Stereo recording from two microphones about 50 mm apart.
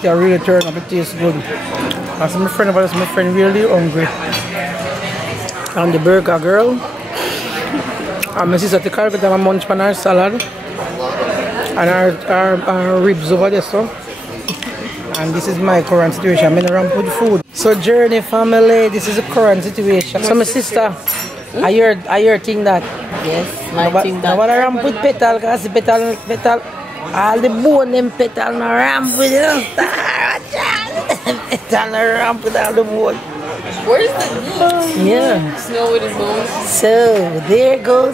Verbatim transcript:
Can really turn up, it tastes good. As my friend of ours, my friend really hungry. And the burger girl. And my sister take her a munch on her salad. And our, our, our ribs over there, so. And this is my current situation. I'm in a ramp with food. So journey family, this is the current situation. So my sister, hmm? I heard I heard thing that. Yes, my no, thing that. No, I ramp with petal, because petal, petal. All the bone them petal no ramp with you. Petal no ramp with all the bone. Where's the meat? Yeah. Snow with his bones. So there goes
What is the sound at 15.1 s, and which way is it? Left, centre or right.
Speech, centre.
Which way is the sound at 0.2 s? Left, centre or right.
Centre.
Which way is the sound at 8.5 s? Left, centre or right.
Centre.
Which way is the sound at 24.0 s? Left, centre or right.
Left.